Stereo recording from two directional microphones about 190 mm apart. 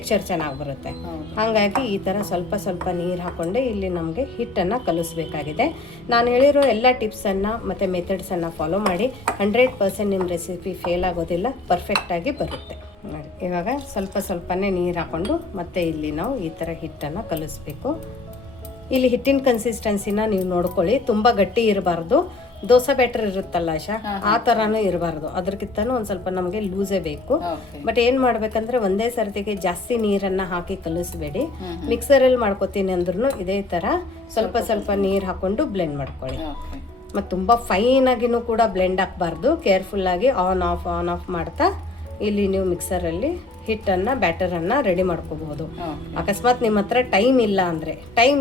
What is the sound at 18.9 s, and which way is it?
A woman's voice, 30° left (ahead or behind).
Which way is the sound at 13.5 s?
30° left (ahead or behind).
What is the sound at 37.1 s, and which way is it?
A woman's voice, 25° left (ahead or behind).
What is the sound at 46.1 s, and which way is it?
A woman's voice, 25° left (ahead or behind).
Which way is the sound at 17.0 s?
30° left (ahead or behind).